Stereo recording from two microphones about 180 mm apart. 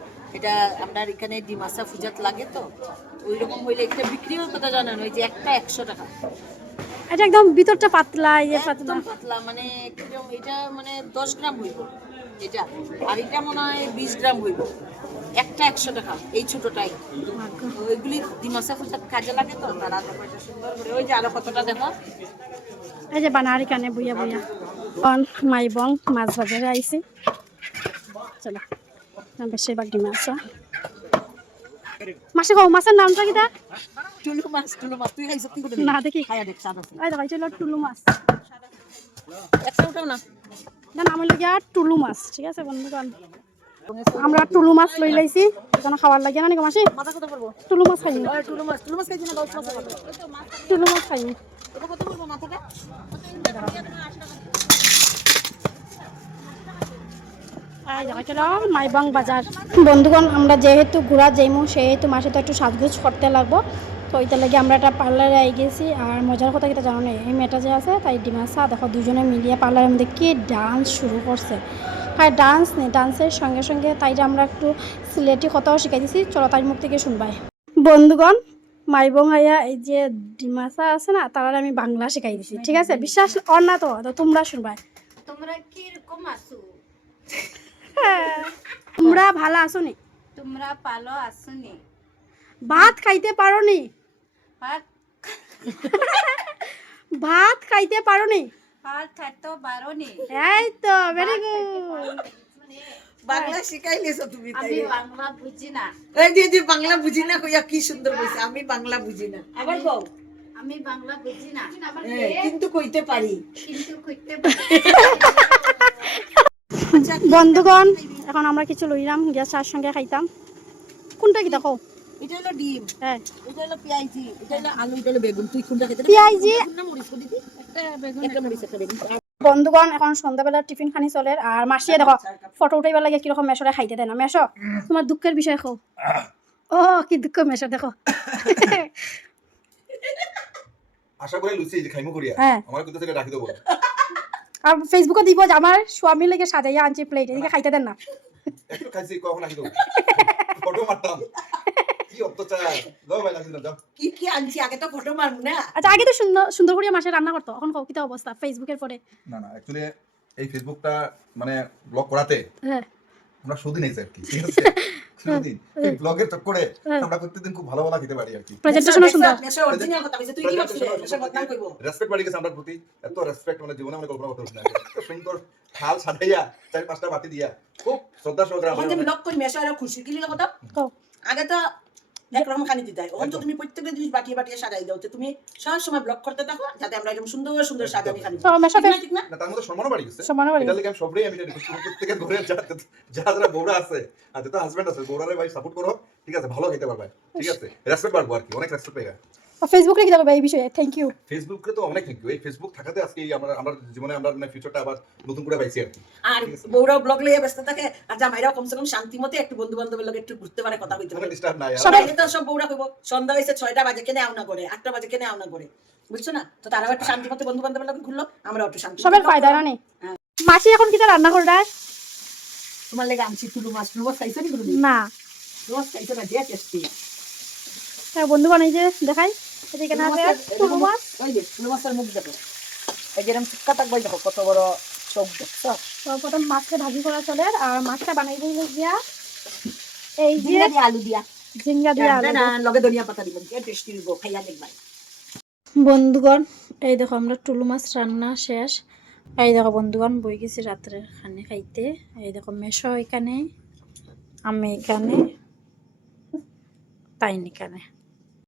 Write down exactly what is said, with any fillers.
এটা আপনার এখানে ডিমাসা ফুজাত লাগে তো ওই রকম হইলে এটা বিক্রিও কথা জানেন ওই যে একটা একশো টাকা। এটা একদম ভিতরটা পাতলা এই পাতলা পাতলা মানে কিরকম এটা মানে দশ গ্রাম হইব এটা আর এটা মনে হয় বিশ গ্রাম হইব একটা একশো টাকা এই ছোটটাই। ওইগুলি ডিমাসা ফুজাত কাজে লাগে তো তারা দেখো এটা সুন্দর করে ওই যে আরো কতটা দেখো এই যে বানারি কানে বুইয়া বুইয়া অন মাই বং মাছ বাজারে আইছে চলো বেশিরভাগ ডিমাস মাছে কও মাছের নামটা কিটা টুলু মাছ টুলু মাছ তুই খাইছ কি করে না দেখি খায়া দেখ সাদা আই দেখো এটা টুলু মাছ একটা উঠাও না না নাম হলো গিয়া টুলু মাছ ঠিক আছে বন্ধুগণ আমরা টুলু মাছ লই লাইছি এখন খাবার লাগে না নাকি মাসি মাথা কত পড়বো টুলু মাছ খাই আর টুলু মাছ টুলু মাছ খাই না দশ মাছ টুলু মাছ খাই এটা কত পড়বো মাথাটা মাইবাং বাজার বন্ধুগণ আমরা যেহেতু ঘোরা যাইমু সেহেতু মাসে তো একটু সাজগুজ করতে লাগবো তো ওইটা লাগে আমরা একটা পার্লারে আই গেছি আর মজার কথা কিটা জানো না এই মেয়েটা যে আছে তাই ডিমাসা দেখো দুজনে মিলিয়ে পার্লারের মধ্যে কি ডান্স শুরু করছে হ্যাঁ ডান্স নেই ডান্সের সঙ্গে সঙ্গে তাইটা আমরা একটু সিলেটি কথাও শিখাই দিছি চলো তাই মুখ থেকে শুনবাই বন্ধুগণ মাইবং আইয়া এই যে ডিমাসা আছে না তারা আমি বাংলা শিখাই দিছি ঠিক আছে বিশ্বাস অর না তো তোমরা শুনবাই তোমরা কিরকম আছো তোমরা ভালো আছো নি তোমরা ভালো আছো নি ভাত খাইতে পারো নি ভাত ভাত খাইতে পারো নি ভাত খাইতে পারো নি এই তো ভেরি গুড বাংলা শিখাইলেছো তুমি তাই আমি বাংলা বুঝি না এই যে যে বাংলা বুঝি না কইয়া কি সুন্দর কইছে আমি বাংলা বুঝি না আবার কও আমি বাংলা বুঝি না কিন্তু কইতে পারি কিন্তু কইতে পারি বন্ধুগণ এখন আমরা কিছু লইলাম গ্যাস চার সঙ্গে খাইতাম কোনটা কি দেখো এটা হলো ডিম হ্যাঁ এটা হলো পেঁয়াজি এটা হলো আলু এটা হলো বেগুন তুই কোনটা খেতে পেঁয়াজি না মরিচ দিদি একটা বেগুন একটা মরিচ একটা বেগুন বন্ধুগণ এখন সন্ধ্যাবেলা টিফিন খানি চলে আর মাসিয়ে দেখো ফটো উঠাইবার লাগে কি রকম মেশরে খাইতে দেয় না মেশো তোমার দুঃখের বিষয় খাও ও কি দুঃখ মেশো দেখো আশা করি লুচি খাইমু করিয়া আমার কোথা থেকে রাখি দেব আর ফেসবুকে দিব যে আমার স্বামী লেগে সাজাইয়া আনছি প্লেট এদিকে খাইতে দেন না একটু খাইছি কখন আসি তো ফটো মারতাম কি অত্যাচার দাও ভাই লাগি দাও কি কি আনছি আগে তো ফটো মারব না আচ্ছা আগে তো সুন্দর সুন্দর করে মাসে রান্না করতে এখন কি তো অবস্থা ফেসবুকের পরে না না অ্যাকচুয়ালি এই ফেসবুকটা মানে ব্লগ করাতে হ্যাঁ আমরা সুদিন এই স্যার কি ঠিক আছে সুদিন এই ব্লগের চক্করে আমরা প্রত্যেকদিন খুব ভালো ভালো খেতে পারি আর কি প্রেজেন্টেশন সুন্দর মেশা অরিজিনাল কথা কইছে তুই কি ভাবছিস মেশা বদনাম কইবো রেসপেক্ট বাড়ি গেছে আমরা প্রতি এত রেসপেক্ট মানে জীবনে আমরা কল্পনা করতে পারি না এত সুন্দর থাল সাজাইয়া চার পাঁচটা বাটি দিয়া খুব শ্রদ্ধা সহকারে আমরা মানে ব্লগ কই মেশা আর খুশি কি লাগা কথা কও আগে তো এক রকম খানি দিতে হয় ওন তো তুমি প্রত্যেকটা জিনিস বাটি বাটি সাজাই দাও তুমি সব সময় ব্লগ করতে থাকো যাতে আমরা এরকম সুন্দর সুন্দর সাজানি খানি তো মেশা ঠিক না তার মধ্যে সম্মান বাড়ি গেছে সম্মান বাড়ি এটা লাগে আমি সবরে আমি এটা প্রত্যেকের ঘরে যাতে যারা বউরা আছে আর তো হাজবেন্ড আছে বউরারে ভাই সাপোর্ট করো ঠিক আছে ভালো খেতে পারবে ঠিক আছে রেসপেক্ট পারবো আর কি অনেক রেসপেক্ট পাইবা ফেসবুকে কি দেখো এই বিষয়ে থ্যাংক ইউ ফেসবুকে তো অনেক থ্যাংক ইউ এই ফেসবুক থাকাতে আজকে আমরা আমরা জীবনে আমরা মানে ফিউচারটা আবার নতুন করে পাইছি আর কি আর বউরা ব্লগ লইয়া ব্যস্ত থাকে আর জামাইরাও কমসে কম শান্তিমতে একটু বন্ধু বান্ধবের লগে একটু ঘুরতে পারে কথা কইতে পারে ডিস্টার্ব নাই সবাই তো সব বউরা কইবো সন্ধ্যা হইছে ছয়টা বাজে কেনে আও না করে আটটা বাজে কেনে আও না করে বুঝছো না তো তারাও একটু শান্তিমতে বন্ধু বান্ধবের লগে ঘুরলো আমরা একটু শান্তি সবার ফায়দা রানি মাসি এখন কিটা রান্না করডা তোমার লাগি আনছি টুলু মাছ টুলু মাছ খাইছো নি না রোজ খাইছো না দিয়া টেস্টি হ্যাঁ বন্ধু বানাই যে দেখাই এখানে আছে টুলু মাছ ওই যে টুলু মাছের মুখ দেখো এই যেরকম চিক্কা থাকবে দেখো কত বড় চোখ দেখছো তো প্রথম মাছটা ভাজি করা চলে আর মাছটা বানাই দিই গিয়া এই যে আলু দিয়া জিঙ্গা দিয়া আলু না লগে ধনিয়া পাতা দিবেন কি টেস্টি হবে খাইয়া দেখবাই বন্ধুগণ এই দেখো আমরা টুলু মাছ রান্না শেষ এই দেখো বন্ধুগণ বই গেছি রাতে খানি খাইতে এই দেখো মেশো এখানে আমি এখানে তাই এখানে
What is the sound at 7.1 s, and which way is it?
A woman's voice, centre (ahead or behind).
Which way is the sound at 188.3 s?
20° right (ahead or behind).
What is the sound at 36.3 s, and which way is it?
Speech, 30° left (ahead or behind).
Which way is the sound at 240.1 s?
10° right (ahead or behind).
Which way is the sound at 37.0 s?
10° right (ahead or behind).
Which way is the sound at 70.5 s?
25° right (ahead or behind).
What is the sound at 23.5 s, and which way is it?
Speech, 5° right (ahead or behind).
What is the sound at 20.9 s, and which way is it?
A woman's voice, 10° left (ahead or behind).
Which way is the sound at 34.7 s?
20° left (ahead or behind).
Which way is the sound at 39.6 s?
5° right (ahead or behind).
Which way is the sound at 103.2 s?
Centre (ahead or behind).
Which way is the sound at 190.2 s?
20° right (ahead or behind).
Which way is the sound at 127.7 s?
30° left (ahead or behind).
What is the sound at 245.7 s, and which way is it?
A woman's voice, 25° right (ahead or behind).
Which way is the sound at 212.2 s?
Centre (ahead or behind).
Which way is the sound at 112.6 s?
Centre (ahead or behind).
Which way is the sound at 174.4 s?
20° right (ahead or behind).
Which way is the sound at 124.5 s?
65° left (ahead or behind).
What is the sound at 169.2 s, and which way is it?
Speech, 15° left (ahead or behind).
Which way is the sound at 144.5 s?
25° right (ahead or behind).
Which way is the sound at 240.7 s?
15° left (ahead or behind).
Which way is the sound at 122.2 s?
15° left (ahead or behind).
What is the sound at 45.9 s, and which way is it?
Speech, 25° left (ahead or behind).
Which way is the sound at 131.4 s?
10° right (ahead or behind).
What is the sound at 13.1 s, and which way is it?
A woman's voice, 10° left (ahead or behind).